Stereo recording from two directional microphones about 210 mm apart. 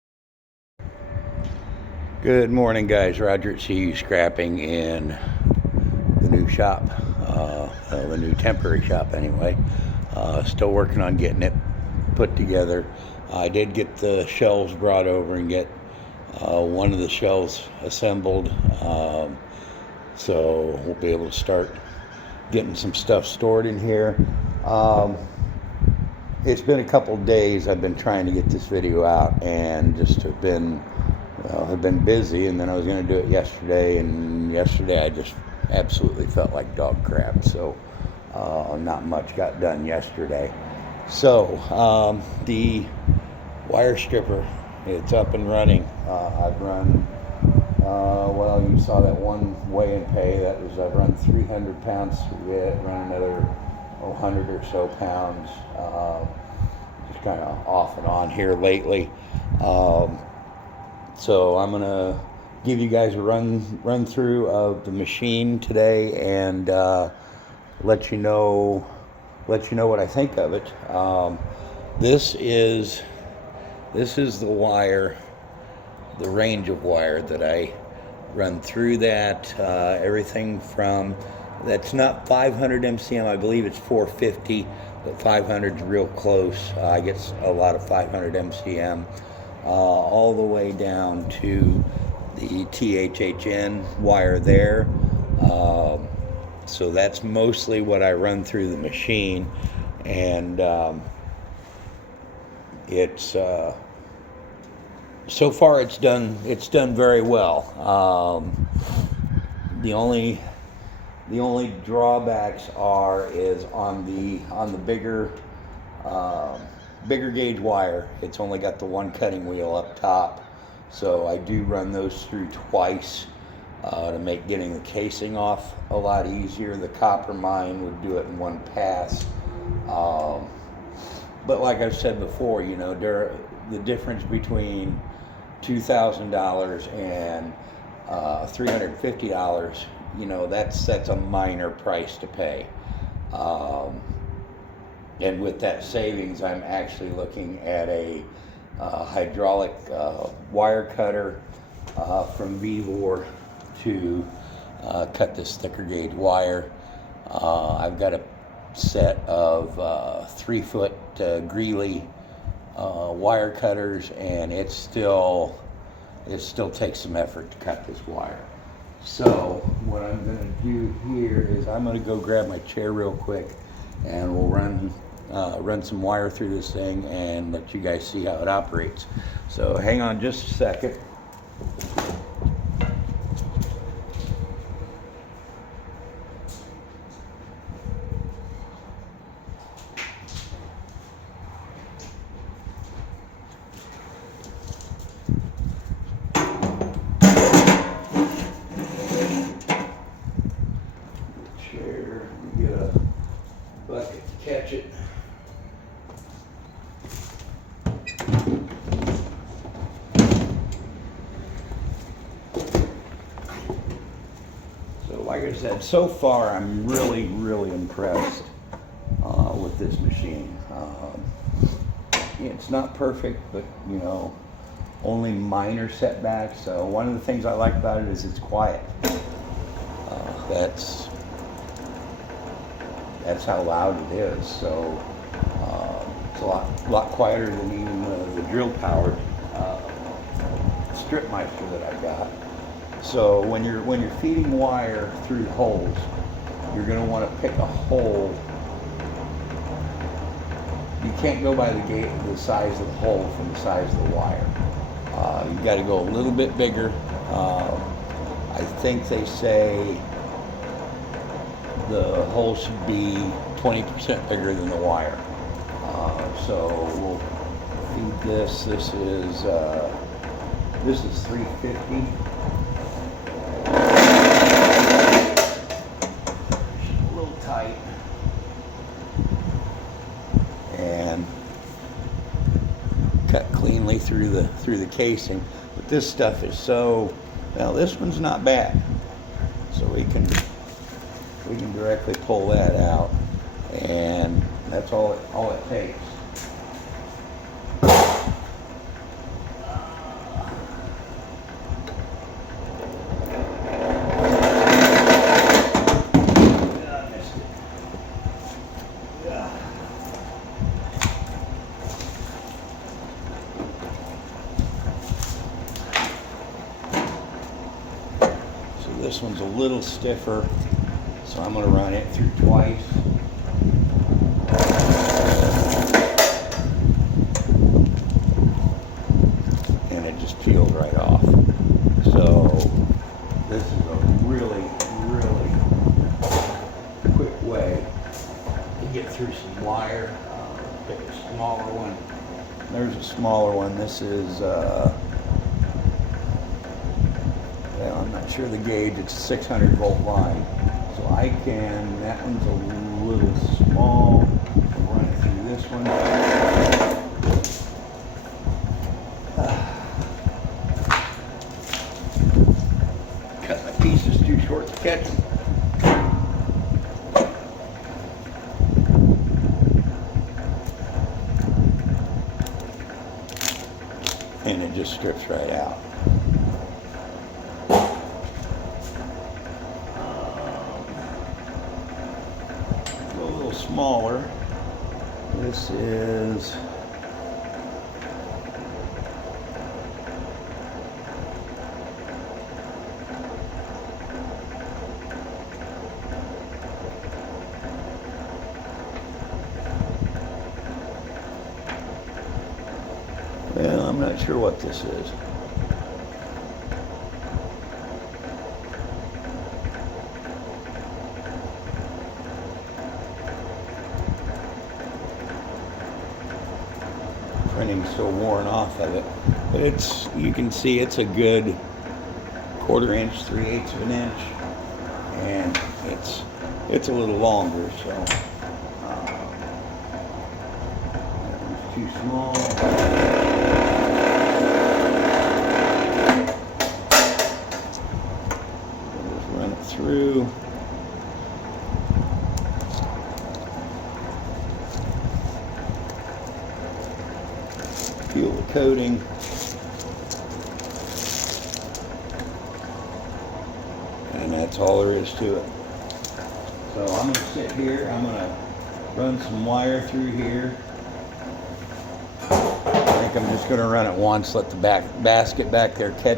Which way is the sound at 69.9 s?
15° left (ahead or behind).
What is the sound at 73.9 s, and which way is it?
Speech, 50° left (ahead or behind).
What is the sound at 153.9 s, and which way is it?
Speech, 20° left (ahead or behind).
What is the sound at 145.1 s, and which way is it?
Speech, 20° left (ahead or behind).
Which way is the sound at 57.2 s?
30° left (ahead or behind).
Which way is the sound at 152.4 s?
10° left (ahead or behind).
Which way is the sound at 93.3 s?
55° left (ahead or behind).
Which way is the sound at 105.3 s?
35° left (ahead or behind).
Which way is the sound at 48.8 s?
30° left (ahead or behind).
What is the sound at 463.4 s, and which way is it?
Speech, 15° left (ahead or behind).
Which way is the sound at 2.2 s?
5° left (ahead or behind).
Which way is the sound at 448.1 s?
20° left (ahead or behind).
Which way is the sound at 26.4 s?
15° left (ahead or behind).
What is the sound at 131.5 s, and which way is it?
Speech, 15° left (ahead or behind).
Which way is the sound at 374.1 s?
Centre (ahead or behind).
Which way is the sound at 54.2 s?
30° left (ahead or behind).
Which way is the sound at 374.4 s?
25° left (ahead or behind).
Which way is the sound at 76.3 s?
50° left (ahead or behind).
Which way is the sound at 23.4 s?
20° left (ahead or behind).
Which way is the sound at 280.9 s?
20° left (ahead or behind).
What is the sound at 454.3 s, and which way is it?
Speech, 25° left (ahead or behind).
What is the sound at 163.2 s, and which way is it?
Speech, 20° left (ahead or behind).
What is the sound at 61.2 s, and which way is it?
Speech, 25° left (ahead or behind).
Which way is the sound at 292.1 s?
20° left (ahead or behind).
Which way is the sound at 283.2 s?
25° left (ahead or behind).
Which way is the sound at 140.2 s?
20° left (ahead or behind).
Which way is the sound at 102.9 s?
35° left (ahead or behind).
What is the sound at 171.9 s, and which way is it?
Speech, 25° left (ahead or behind).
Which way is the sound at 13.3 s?
30° left (ahead or behind).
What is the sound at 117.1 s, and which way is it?
Speech, 20° left (ahead or behind).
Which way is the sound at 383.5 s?
25° left (ahead or behind).